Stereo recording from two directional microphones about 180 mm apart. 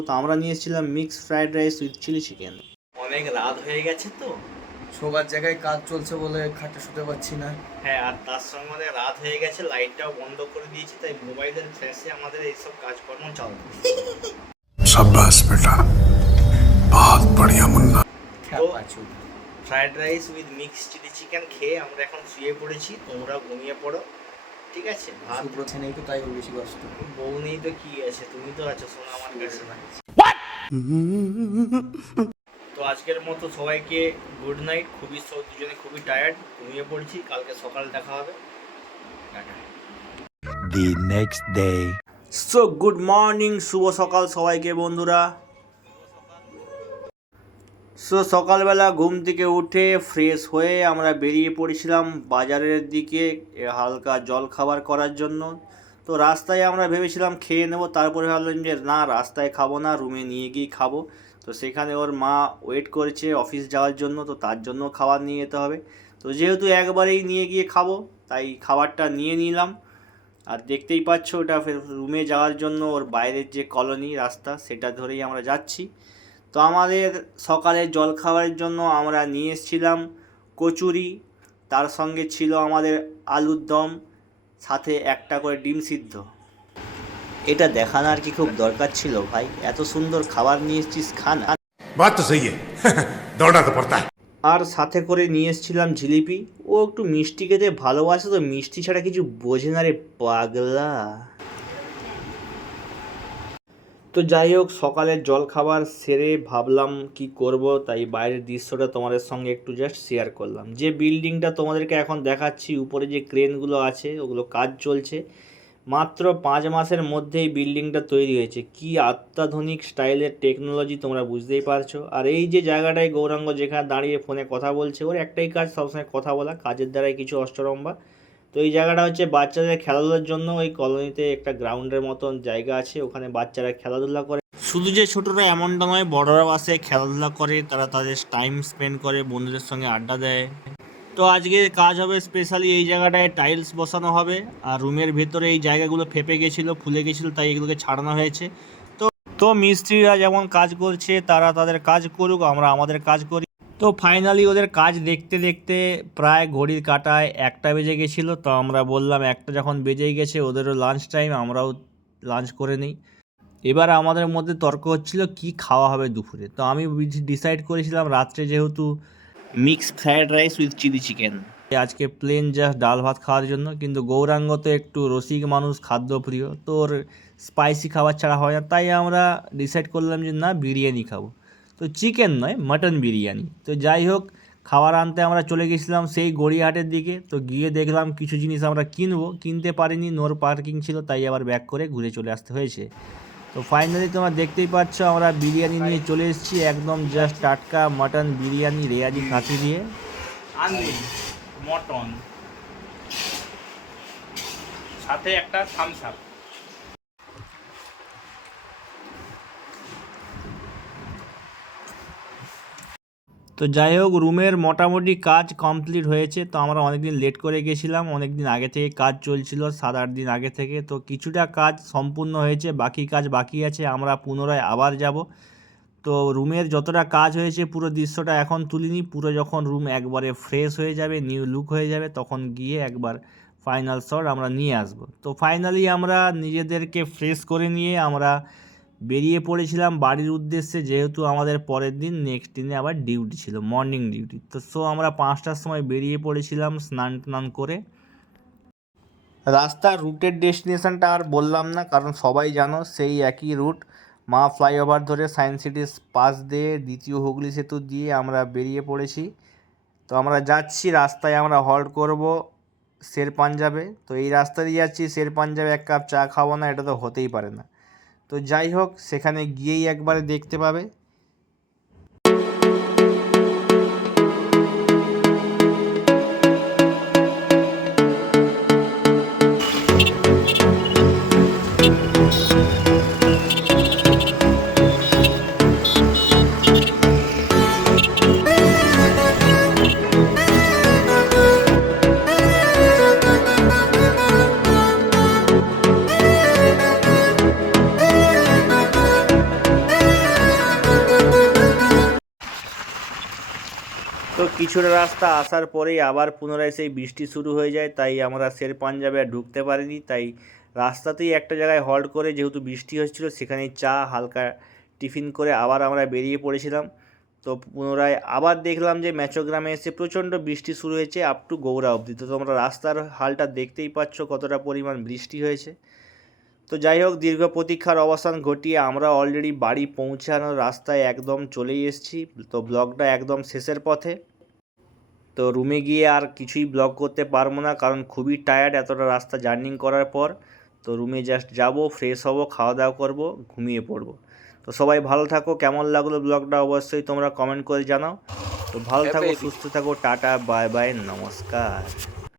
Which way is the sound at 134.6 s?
35° right (ahead or behind).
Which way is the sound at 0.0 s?
20° right (ahead or behind).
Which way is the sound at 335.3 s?
20° right (ahead or behind).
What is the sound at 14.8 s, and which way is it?
Music, centre (ahead or behind).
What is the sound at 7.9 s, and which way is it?
Speech, 10° right (ahead or behind).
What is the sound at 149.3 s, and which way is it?
Speech, 50° right (ahead or behind).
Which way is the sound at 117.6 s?
10° right (ahead or behind).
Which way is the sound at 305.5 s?
15° right (ahead or behind).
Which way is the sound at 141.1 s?
35° right (ahead or behind).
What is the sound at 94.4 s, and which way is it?
Speech, 20° right (ahead or behind).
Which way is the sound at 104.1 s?
15° right (ahead or behind).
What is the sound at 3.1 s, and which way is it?
Speech, 10° right (ahead or behind).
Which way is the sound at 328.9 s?
15° right (ahead or behind).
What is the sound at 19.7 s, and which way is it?
Speech, 10° right (ahead or behind).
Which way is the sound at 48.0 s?
20° right (ahead or behind).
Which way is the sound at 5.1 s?
15° left (ahead or behind).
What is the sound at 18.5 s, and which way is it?
A man's voice, 15° left (ahead or behind).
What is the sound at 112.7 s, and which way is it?
Speech, 10° right (ahead or behind).